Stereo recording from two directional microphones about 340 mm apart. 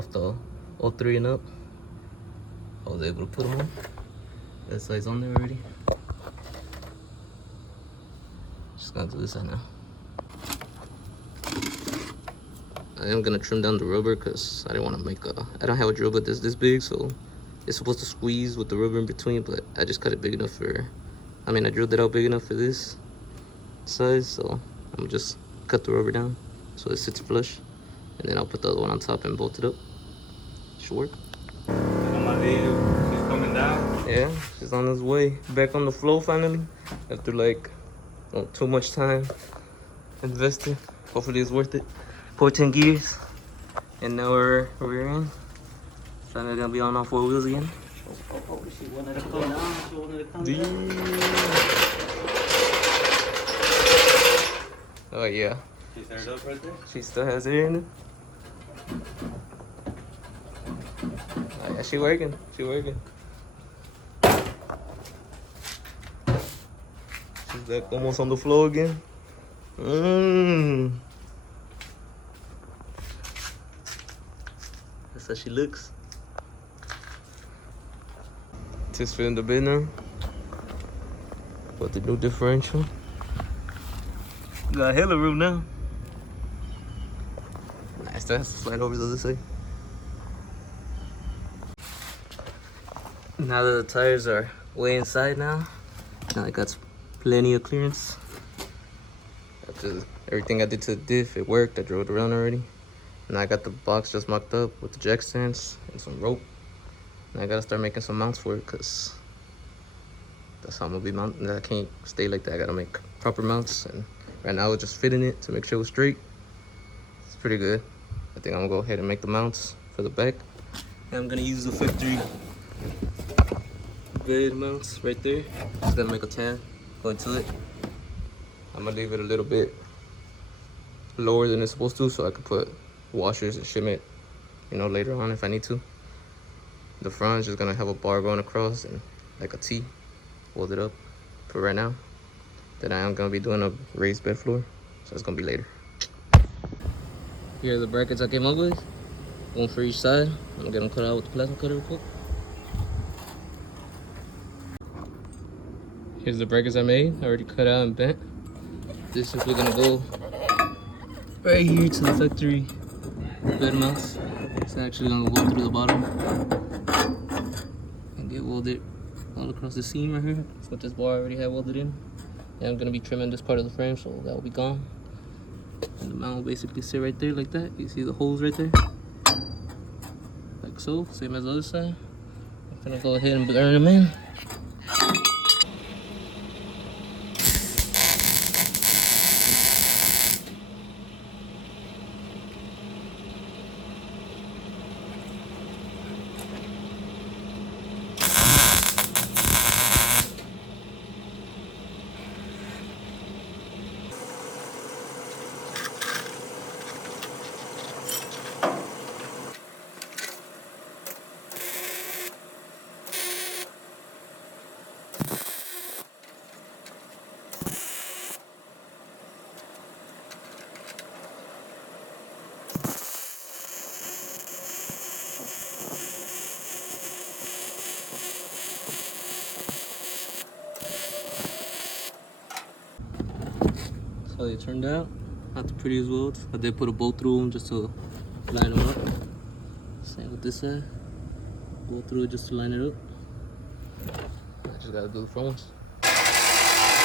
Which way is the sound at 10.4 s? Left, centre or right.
Centre.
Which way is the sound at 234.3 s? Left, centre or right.
Centre.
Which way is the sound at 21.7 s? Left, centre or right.
Centre.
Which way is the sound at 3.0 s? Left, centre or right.
Centre.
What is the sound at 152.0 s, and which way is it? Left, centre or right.
Air conditioning, centre.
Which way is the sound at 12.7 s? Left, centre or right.
Centre.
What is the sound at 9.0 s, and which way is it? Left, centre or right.
Speech, centre.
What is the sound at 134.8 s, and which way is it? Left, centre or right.
Speech, centre.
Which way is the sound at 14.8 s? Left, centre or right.
Centre.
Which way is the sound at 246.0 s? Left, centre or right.
Right.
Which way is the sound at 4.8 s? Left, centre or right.
Centre.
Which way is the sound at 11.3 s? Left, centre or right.
Centre.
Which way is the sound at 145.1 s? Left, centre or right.
Centre.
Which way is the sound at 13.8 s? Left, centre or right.
Centre.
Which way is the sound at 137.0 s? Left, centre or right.
Centre.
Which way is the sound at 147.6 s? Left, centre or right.
Centre.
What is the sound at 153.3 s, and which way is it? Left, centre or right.
Vehicle, centre.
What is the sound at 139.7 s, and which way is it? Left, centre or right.
Speech, centre.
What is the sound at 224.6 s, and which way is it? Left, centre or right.
Insect, centre.